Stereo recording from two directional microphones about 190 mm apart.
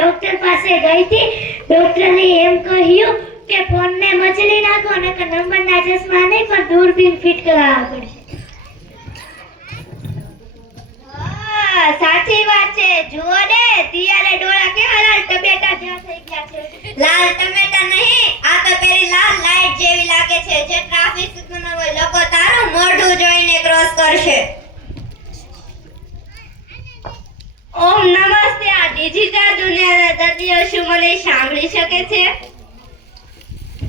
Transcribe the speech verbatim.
Doctor પાસે ગઈ હતી. ડોક્ટરે એમ કહ્યું કે ફોનને મચલી નાખો ને કે નંબરના ચશ્મા નહીં પણ દૂરબીન ફિટ કરાવવા પડશે. હા સાચી વાત છે. જુઓ ને તિયારે ડોળા કેવા લાલ ટમેટા જેવા થઈ ગયા છે. લાલ ટમેટા નહીં, આ તો પેલી લાલ લાઈટ જેવી લાગે છે. જે ટ્રાફિક સિગ્નલ હોય લોકો તારું મોઢું જોઈને ક્રોસ કરશે. ઓમ નમસ્તે. આ ડિજિટલ દુનિયાના દર્દીઓ શું મને સાંભળી શકે છે?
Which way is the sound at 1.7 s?
45° left (ahead or behind).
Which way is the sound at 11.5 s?
45° left (ahead or behind).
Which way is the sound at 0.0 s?
45° left (ahead or behind).